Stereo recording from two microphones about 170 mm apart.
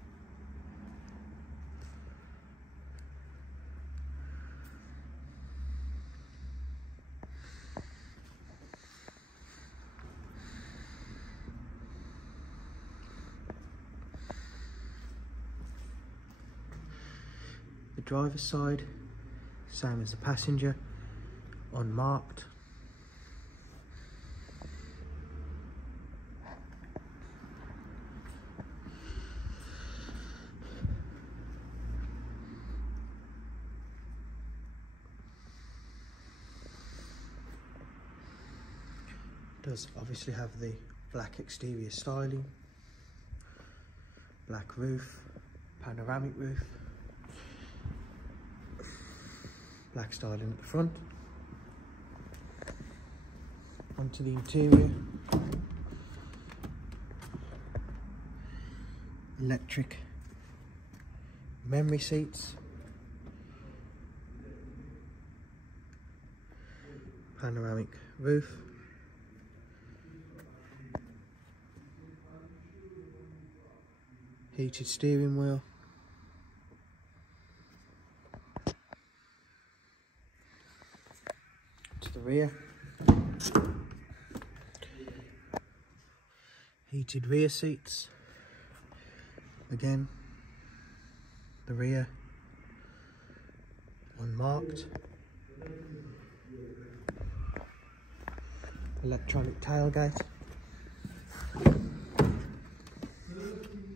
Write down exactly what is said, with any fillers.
The driver's side, same as the passenger, unmarked. Does obviously have the black exterior styling, black roof, panoramic roof, black styling at the front. Onto the interior. Electric memory seats, panoramic roof, heated steering wheel, to the rear, heated rear seats, again the rear unmarked, electronic tailgate.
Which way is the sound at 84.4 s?
Centre (ahead or behind).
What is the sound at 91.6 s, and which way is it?
Speech, 5° left (ahead or behind).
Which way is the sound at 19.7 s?
10° left (ahead or behind).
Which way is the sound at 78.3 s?
35° right (ahead or behind).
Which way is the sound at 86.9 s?
5° left (ahead or behind).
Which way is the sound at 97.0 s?
30° right (ahead or behind).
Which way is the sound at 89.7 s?
10° left (ahead or behind).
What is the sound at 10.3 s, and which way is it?
Crow, 5° left (ahead or behind).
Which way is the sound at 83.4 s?
40° right (ahead or behind).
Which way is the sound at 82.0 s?
10° right (ahead or behind).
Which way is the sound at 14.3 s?
5° left (ahead or behind).